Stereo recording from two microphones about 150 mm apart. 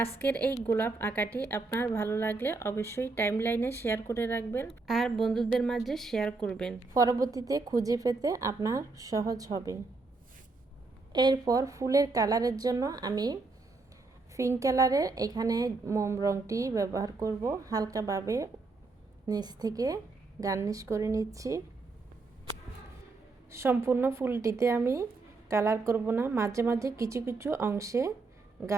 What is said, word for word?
আজকের এই গোলাপ আঁকাটি আপনার ভালো লাগলে অবশ্যই টাইমলাইনে শেয়ার করে রাখবেন আর বন্ধুদের মাঝে শেয়ার করবেন, পরবর্তীতে খুঁজে পেতে আপনার সহজ হবে। এরপর ফুলের কালারের জন্য আমি পিঙ্ক কালারের এখানে মোম রঙটি ব্যবহার করব। হালকাভাবে নিচ থেকে গার্নিশ করে নিচ্ছি। সম্পূর্ণ ফুলটিতে আমি কালার করব না, মাঝে মাঝে কিছু কিছু অংশে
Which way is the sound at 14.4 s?
20° right (ahead or behind).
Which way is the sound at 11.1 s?
30° right (ahead or behind).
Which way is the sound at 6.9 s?
20° right (ahead or behind).